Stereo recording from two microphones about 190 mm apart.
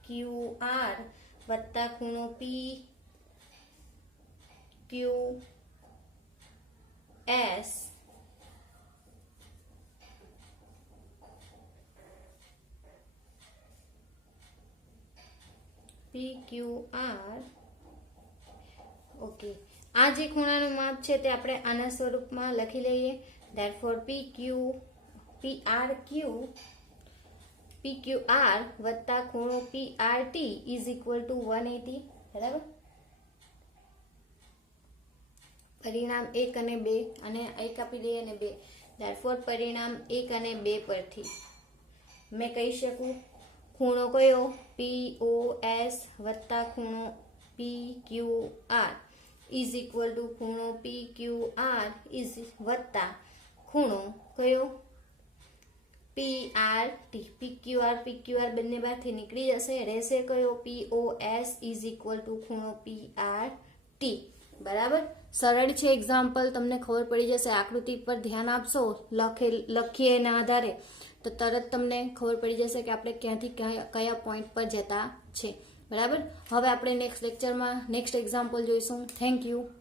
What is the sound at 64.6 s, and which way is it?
A woman's voice, 20° left (ahead or behind).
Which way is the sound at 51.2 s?
40° left (ahead or behind).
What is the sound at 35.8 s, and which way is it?
A woman's voice, 45° left (ahead or behind).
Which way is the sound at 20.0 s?
35° left (ahead or behind).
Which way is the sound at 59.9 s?
35° left (ahead or behind).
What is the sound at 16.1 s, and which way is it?
A woman's voice, 35° left (ahead or behind).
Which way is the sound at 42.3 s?
35° left (ahead or behind).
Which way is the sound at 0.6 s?
40° left (ahead or behind).